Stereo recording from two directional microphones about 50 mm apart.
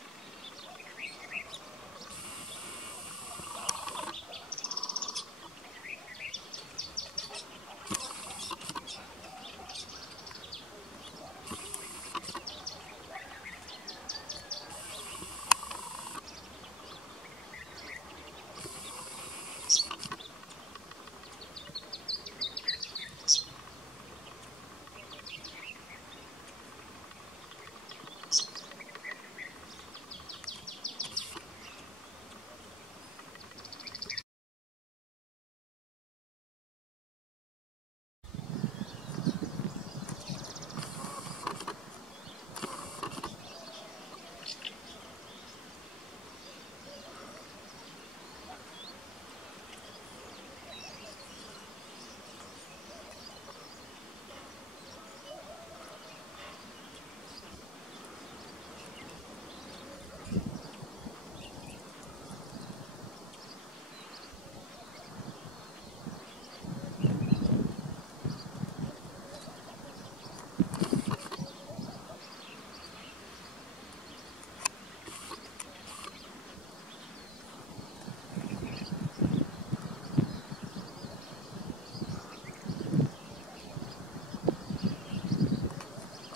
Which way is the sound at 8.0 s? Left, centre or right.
Centre.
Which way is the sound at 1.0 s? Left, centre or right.
Centre.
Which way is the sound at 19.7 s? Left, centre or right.
Centre.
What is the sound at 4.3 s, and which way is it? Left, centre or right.
Bird, left.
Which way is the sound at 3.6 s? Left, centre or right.
Centre.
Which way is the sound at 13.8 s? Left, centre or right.
Left.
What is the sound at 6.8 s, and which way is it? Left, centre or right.
Bird, centre.